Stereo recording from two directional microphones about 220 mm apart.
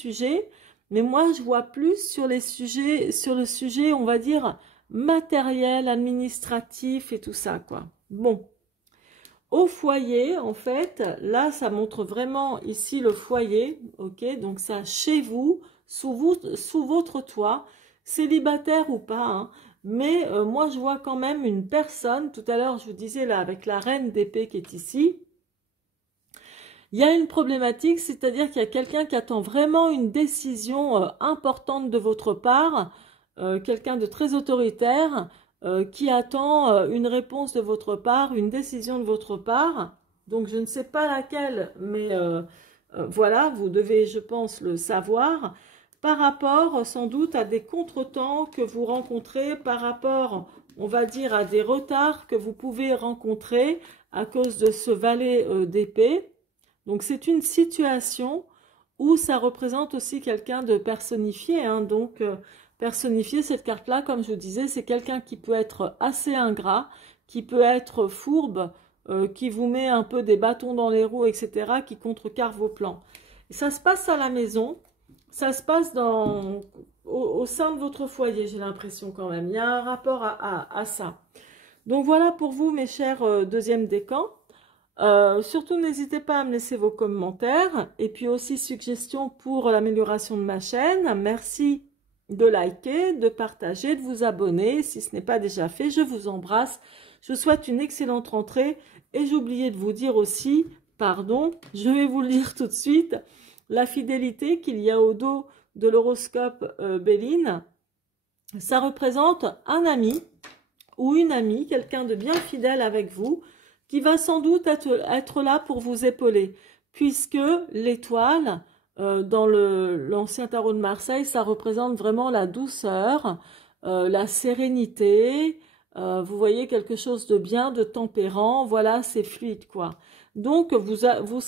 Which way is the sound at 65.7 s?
25° right (ahead or behind).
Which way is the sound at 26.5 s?
30° right (ahead or behind).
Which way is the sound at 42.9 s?
40° right (ahead or behind).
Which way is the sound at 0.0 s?
30° right (ahead or behind).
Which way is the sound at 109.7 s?
25° right (ahead or behind).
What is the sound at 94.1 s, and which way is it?
Speech, 25° right (ahead or behind).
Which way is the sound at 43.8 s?
30° right (ahead or behind).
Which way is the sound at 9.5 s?
35° right (ahead or behind).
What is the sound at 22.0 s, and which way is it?
Speech, 30° right (ahead or behind).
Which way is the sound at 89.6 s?
35° right (ahead or behind).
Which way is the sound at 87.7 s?
25° right (ahead or behind).